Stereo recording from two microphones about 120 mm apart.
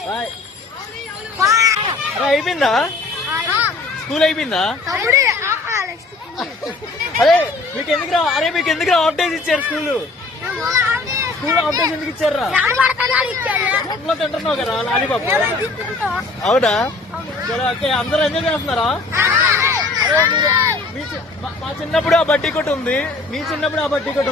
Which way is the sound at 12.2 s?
Centre (ahead or behind).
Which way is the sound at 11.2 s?
25° right (ahead or behind).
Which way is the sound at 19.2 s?
25° right (ahead or behind).